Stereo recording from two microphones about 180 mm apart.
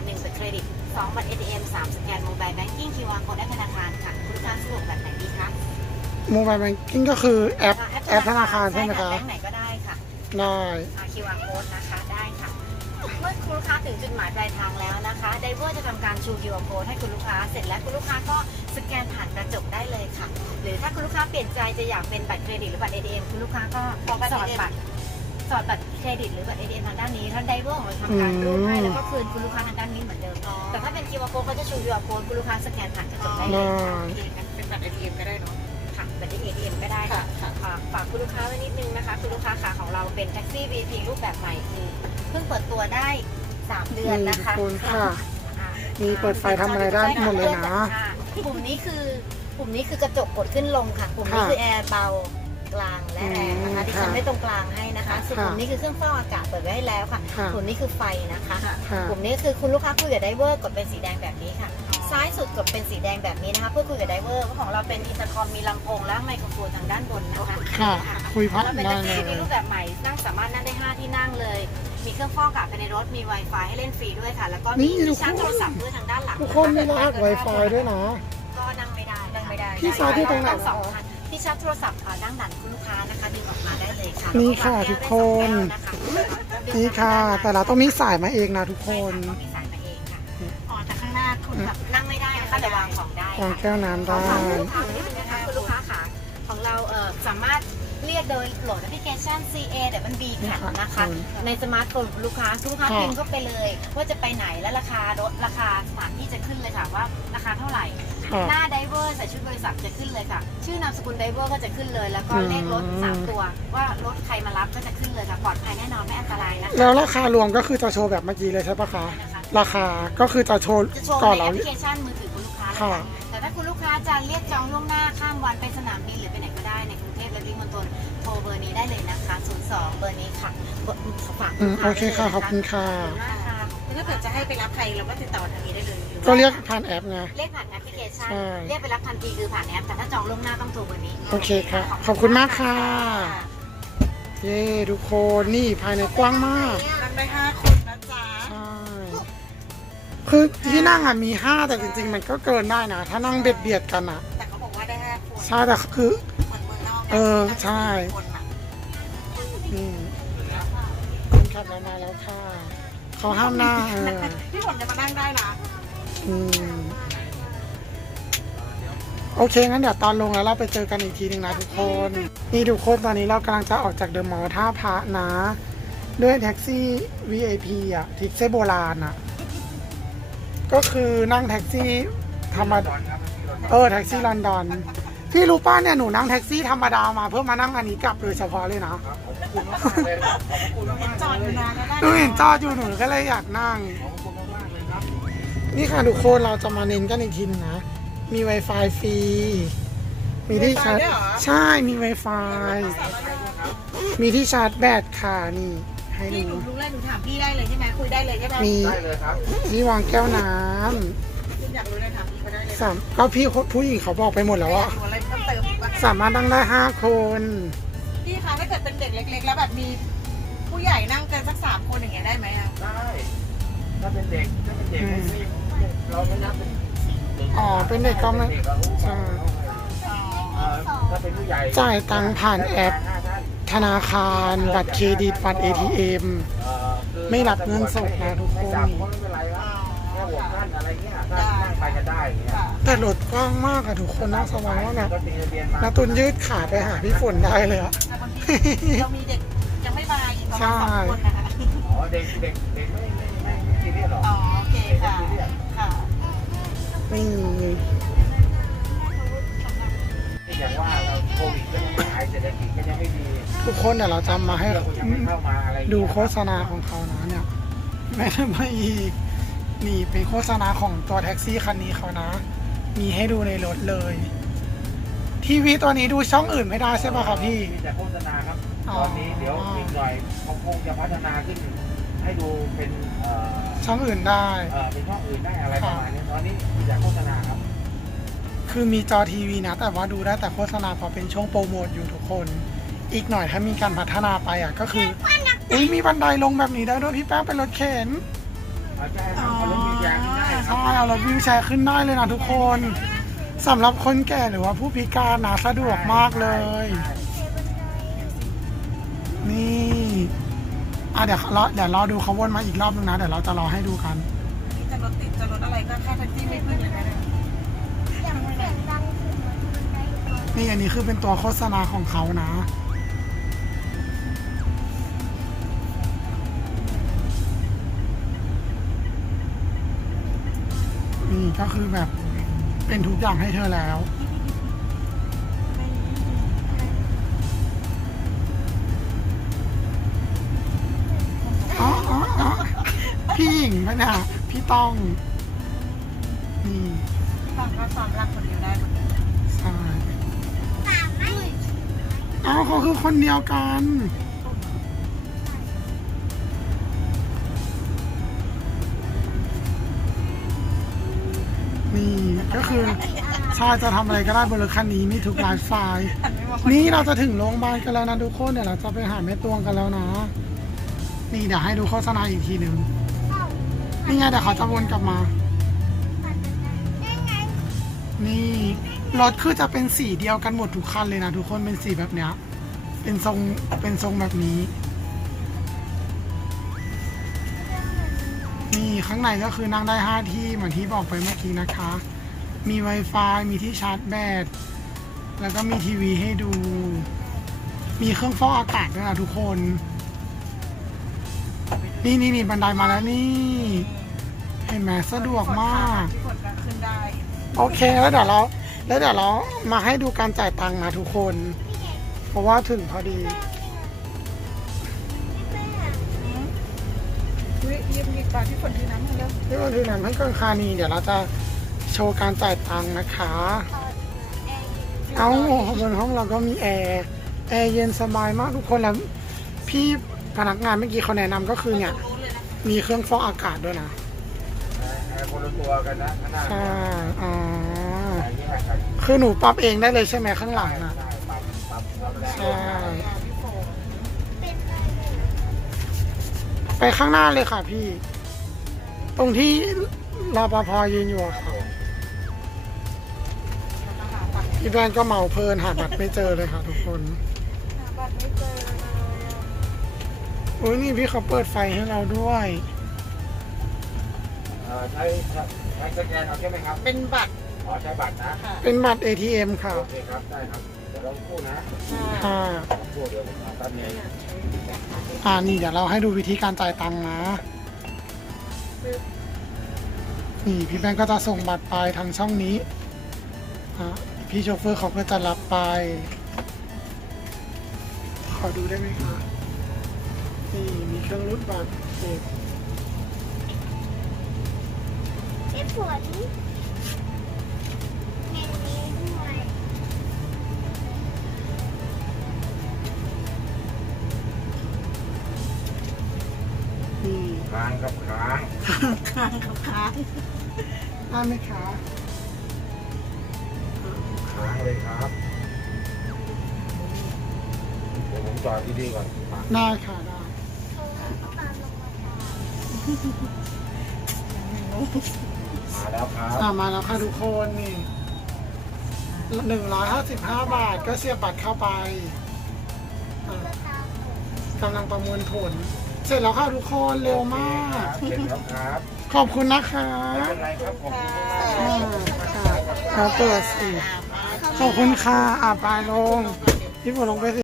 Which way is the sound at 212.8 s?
10° right (ahead or behind).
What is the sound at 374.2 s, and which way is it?
Speech, 5° right (ahead or behind).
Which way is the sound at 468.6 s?
5° right (ahead or behind).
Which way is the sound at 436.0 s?
5° right (ahead or behind).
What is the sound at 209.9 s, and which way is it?
Speech, 10° right (ahead or behind).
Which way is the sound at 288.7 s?
Centre (ahead or behind).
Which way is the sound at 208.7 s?
15° left (ahead or behind).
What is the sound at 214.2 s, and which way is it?
Speech, 5° left (ahead or behind).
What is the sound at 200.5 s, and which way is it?
Speech, 20° right (ahead or behind).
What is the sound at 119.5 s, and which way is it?
Speech, 10° right (ahead or behind).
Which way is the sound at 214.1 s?
10° left (ahead or behind).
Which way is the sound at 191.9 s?
5° right (ahead or behind).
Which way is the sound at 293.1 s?
5° right (ahead or behind).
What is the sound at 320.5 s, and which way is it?
Speech, 15° right (ahead or behind).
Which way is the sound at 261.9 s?
Centre (ahead or behind).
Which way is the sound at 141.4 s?
5° right (ahead or behind).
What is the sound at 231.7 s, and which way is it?
Speech, 10° right (ahead or behind).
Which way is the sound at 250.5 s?
10° right (ahead or behind).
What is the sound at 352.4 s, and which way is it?
Speech, 10° right (ahead or behind).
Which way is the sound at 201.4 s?
5° right (ahead or behind).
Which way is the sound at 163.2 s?
25° left (ahead or behind).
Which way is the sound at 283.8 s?
5° right (ahead or behind).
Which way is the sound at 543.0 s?
15° right (ahead or behind).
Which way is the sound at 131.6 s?
Centre (ahead or behind).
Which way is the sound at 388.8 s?
5° right (ahead or behind).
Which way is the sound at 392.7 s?
5° right (ahead or behind).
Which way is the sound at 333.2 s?
10° right (ahead or behind).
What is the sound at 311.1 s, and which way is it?
Speech, 15° right (ahead or behind).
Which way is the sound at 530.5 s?
5° left (ahead or behind).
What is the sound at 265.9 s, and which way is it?
Speech, 10° right (ahead or behind).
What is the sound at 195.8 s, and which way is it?
Speech, 5° left (ahead or behind).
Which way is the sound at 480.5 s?
Centre (ahead or behind).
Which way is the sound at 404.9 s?
5° right (ahead or behind).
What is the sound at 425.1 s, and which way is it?
Speech, 15° right (ahead or behind).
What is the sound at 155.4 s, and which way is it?
Speech, 10° right (ahead or behind).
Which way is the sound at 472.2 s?
10° right (ahead or behind).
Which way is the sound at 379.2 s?
5° right (ahead or behind).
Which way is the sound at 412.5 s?
15° right (ahead or behind).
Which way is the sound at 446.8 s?
5° right (ahead or behind).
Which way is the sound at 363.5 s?
10° right (ahead or behind).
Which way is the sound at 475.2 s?
Centre (ahead or behind).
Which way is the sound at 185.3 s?
20° right (ahead or behind).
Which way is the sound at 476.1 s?
Centre (ahead or behind).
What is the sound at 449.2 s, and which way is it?
A woman's voice, 10° right (ahead or behind).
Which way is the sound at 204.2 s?
10° right (ahead or behind).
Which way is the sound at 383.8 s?
5° right (ahead or behind).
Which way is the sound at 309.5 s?
15° right (ahead or behind).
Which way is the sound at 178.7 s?
10° right (ahead or behind).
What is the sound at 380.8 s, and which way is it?
Speech, 5° right (ahead or behind).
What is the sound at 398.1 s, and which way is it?
Speech, 5° right (ahead or behind).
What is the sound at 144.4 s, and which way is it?
Speech, 5° right (ahead or behind).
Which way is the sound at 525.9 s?
Centre (ahead or behind).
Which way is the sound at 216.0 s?
10° right (ahead or behind).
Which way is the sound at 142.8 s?
5° right (ahead or behind).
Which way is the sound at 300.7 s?
10° right (ahead or behind).